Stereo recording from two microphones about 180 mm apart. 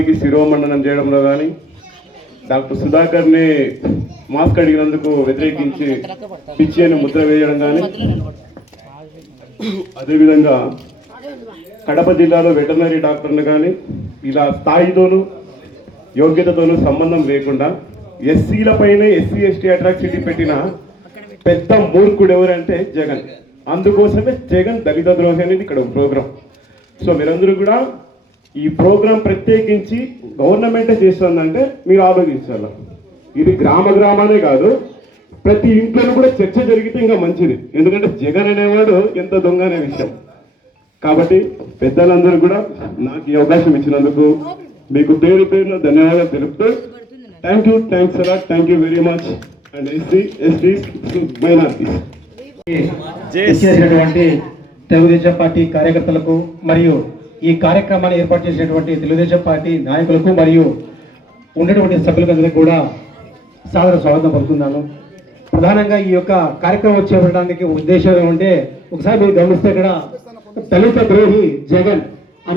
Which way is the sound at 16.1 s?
65° left (ahead or behind).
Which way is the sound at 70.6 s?
90° left.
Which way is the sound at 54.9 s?
65° left (ahead or behind).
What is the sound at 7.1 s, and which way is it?
A man's voice, 55° left (ahead or behind).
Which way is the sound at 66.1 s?
60° left (ahead or behind).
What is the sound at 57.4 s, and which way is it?
A man's voice, 85° left.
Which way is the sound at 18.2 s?
75° left (ahead or behind).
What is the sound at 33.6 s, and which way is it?
A man's voice, 65° left (ahead or behind).